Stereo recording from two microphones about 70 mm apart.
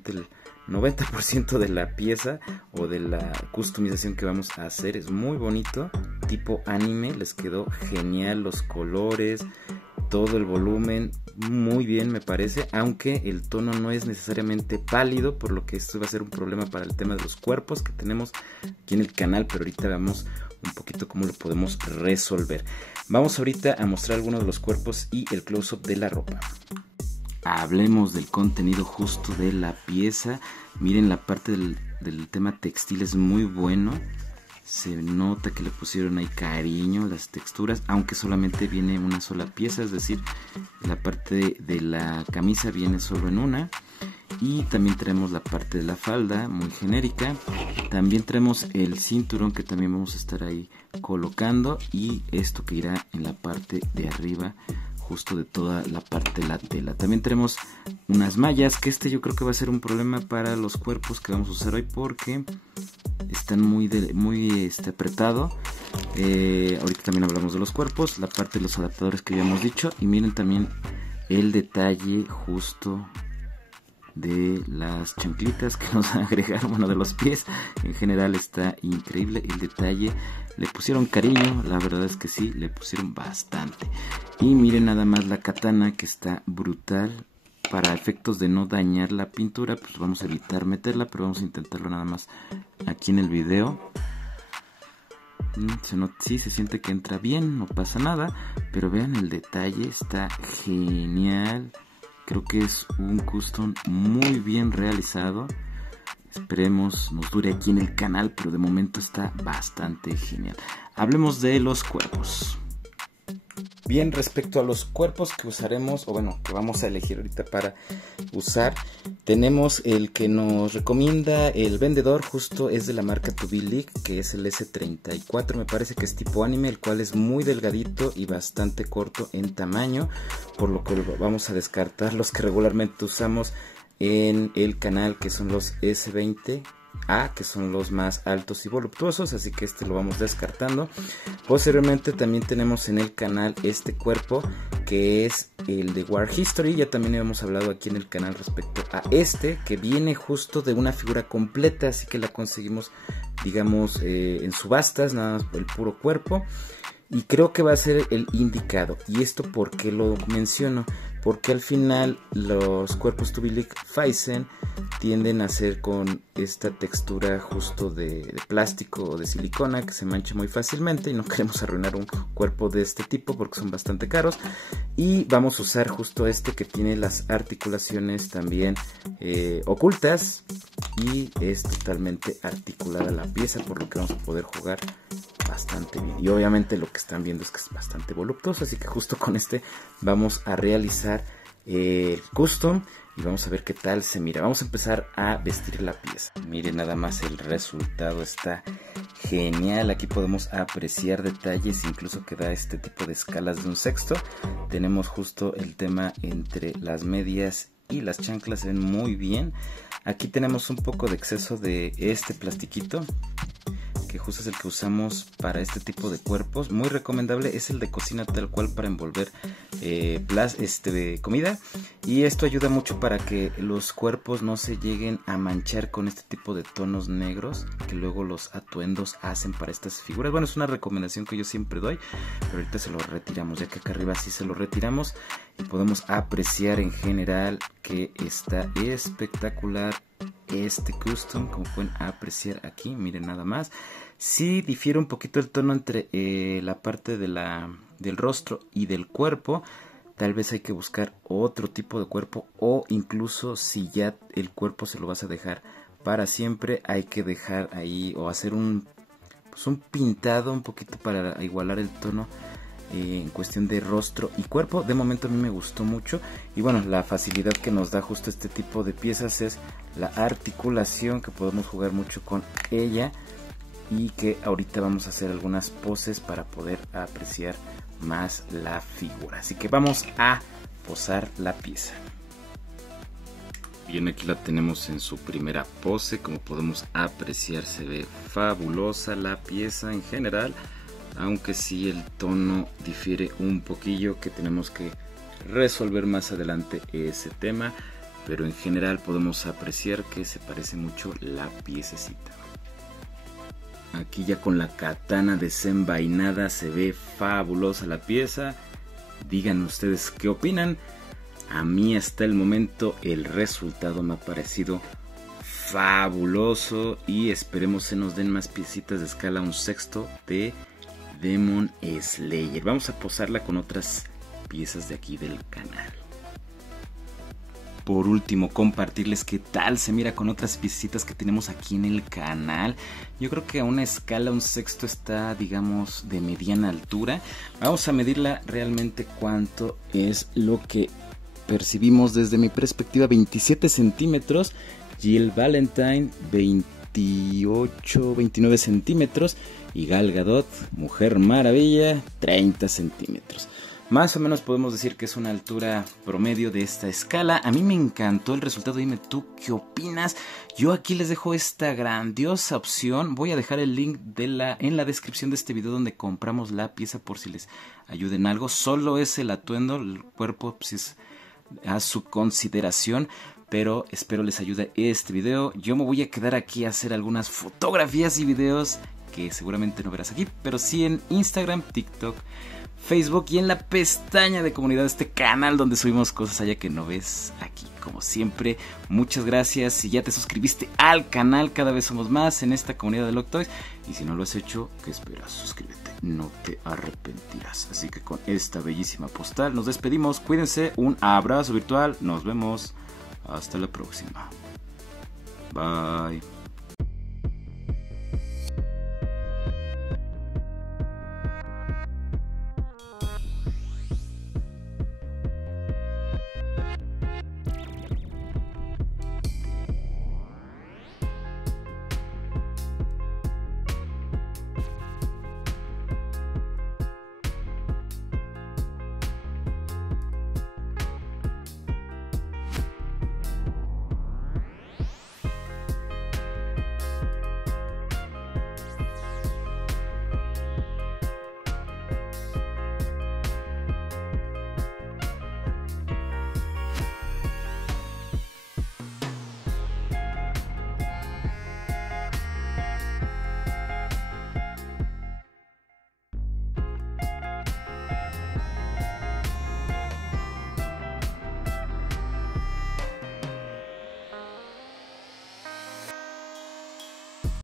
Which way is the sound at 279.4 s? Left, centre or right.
Left.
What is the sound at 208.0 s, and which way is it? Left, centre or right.
Speech, centre.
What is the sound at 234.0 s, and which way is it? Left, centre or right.
Speech, centre.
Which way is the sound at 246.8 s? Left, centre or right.
Centre.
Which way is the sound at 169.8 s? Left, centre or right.
Left.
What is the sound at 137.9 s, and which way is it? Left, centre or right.
Speech, left.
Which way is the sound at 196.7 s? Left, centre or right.
Centre.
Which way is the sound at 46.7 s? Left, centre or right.
Left.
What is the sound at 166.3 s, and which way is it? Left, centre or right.
Speech, left.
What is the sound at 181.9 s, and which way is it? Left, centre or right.
Speech, left.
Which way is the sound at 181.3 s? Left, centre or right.
Left.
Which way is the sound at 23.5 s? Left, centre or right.
Centre.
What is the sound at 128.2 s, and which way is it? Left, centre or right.
Speech, left.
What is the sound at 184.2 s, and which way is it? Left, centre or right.
Speech, left.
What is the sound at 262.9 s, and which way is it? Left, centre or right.
Speech, left.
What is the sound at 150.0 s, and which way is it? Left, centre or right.
Speech, left.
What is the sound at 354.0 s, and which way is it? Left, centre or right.
Speech, left.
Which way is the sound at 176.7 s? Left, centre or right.
Left.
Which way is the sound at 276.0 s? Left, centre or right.
Left.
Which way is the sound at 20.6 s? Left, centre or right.
Centre.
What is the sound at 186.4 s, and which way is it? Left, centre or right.
Speech, left.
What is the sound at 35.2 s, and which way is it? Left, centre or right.
Speech, left.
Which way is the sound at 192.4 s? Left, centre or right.
Left.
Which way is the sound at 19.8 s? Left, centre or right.
Left.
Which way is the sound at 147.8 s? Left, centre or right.
Left.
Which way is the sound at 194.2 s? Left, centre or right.
Left.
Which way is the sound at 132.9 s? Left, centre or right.
Left.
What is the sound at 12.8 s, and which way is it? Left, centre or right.
Speech, left.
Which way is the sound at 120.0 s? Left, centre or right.
Left.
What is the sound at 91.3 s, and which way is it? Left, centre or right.
Speech, left.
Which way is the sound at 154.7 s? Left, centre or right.
Left.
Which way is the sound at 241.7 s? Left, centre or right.
Left.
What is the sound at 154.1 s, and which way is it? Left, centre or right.
Speech, left.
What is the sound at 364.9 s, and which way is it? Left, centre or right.
Speech, centre.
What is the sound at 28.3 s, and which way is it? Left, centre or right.
Speech, centre.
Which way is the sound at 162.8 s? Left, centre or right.
Left.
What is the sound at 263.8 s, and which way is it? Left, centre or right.
Speech, left.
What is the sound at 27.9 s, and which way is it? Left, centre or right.
Speech, left.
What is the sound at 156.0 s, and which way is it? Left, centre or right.
Speech, left.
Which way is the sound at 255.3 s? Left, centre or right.
Left.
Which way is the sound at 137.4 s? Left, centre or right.
Left.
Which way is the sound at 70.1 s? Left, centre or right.
Left.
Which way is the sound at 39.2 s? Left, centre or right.
Centre.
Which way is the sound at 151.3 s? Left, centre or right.
Left.